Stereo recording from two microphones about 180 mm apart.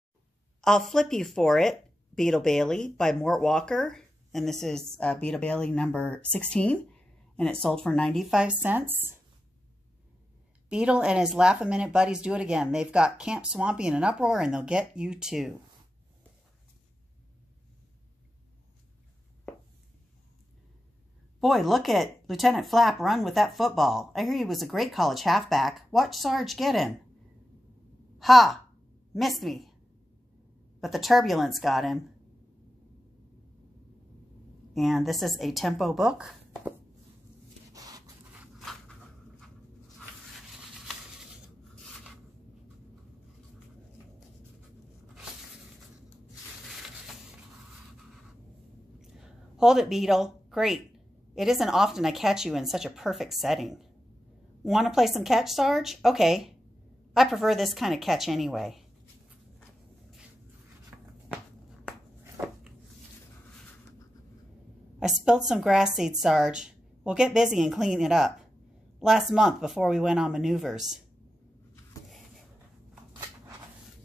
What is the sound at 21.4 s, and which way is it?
Speech, centre (ahead or behind).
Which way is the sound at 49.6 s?
5° right (ahead or behind).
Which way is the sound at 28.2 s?
Centre (ahead or behind).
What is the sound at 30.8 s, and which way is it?
Speech, centre (ahead or behind).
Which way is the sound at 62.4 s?
15° right (ahead or behind).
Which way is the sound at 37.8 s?
20° right (ahead or behind).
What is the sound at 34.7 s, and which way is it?
Speech, centre (ahead or behind).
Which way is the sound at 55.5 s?
Centre (ahead or behind).